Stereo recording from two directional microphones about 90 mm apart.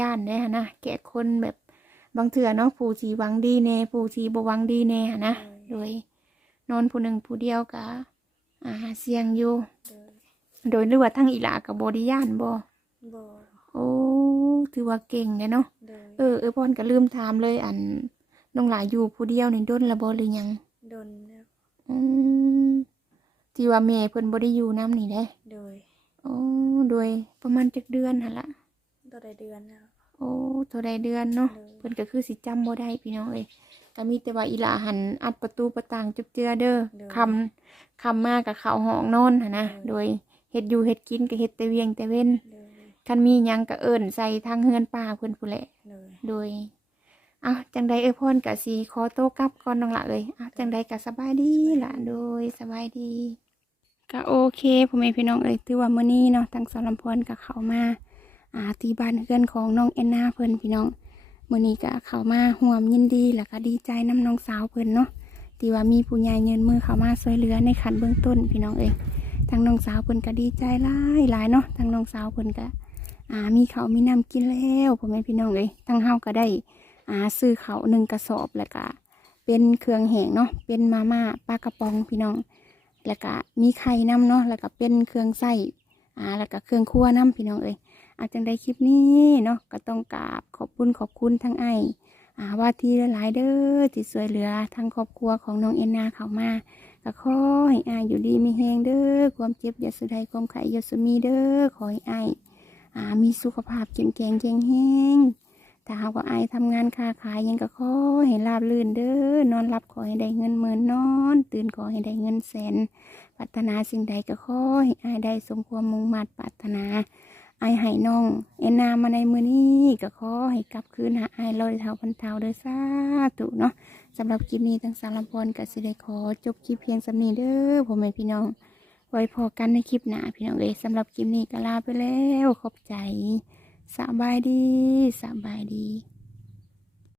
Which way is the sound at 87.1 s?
40° left (ahead or behind).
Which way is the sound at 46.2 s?
15° right (ahead or behind).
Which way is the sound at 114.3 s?
30° left (ahead or behind).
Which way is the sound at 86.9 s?
55° left (ahead or behind).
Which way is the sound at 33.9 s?
55° right (ahead or behind).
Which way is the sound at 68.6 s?
20° left (ahead or behind).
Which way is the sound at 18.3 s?
40° right (ahead or behind).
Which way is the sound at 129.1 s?
20° left (ahead or behind).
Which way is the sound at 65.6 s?
35° left (ahead or behind).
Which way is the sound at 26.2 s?
50° right (ahead or behind).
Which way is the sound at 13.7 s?
20° right (ahead or behind).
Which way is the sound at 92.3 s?
25° left (ahead or behind).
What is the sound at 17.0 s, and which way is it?
Speech, 55° right (ahead or behind).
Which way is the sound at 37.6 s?
Centre (ahead or behind).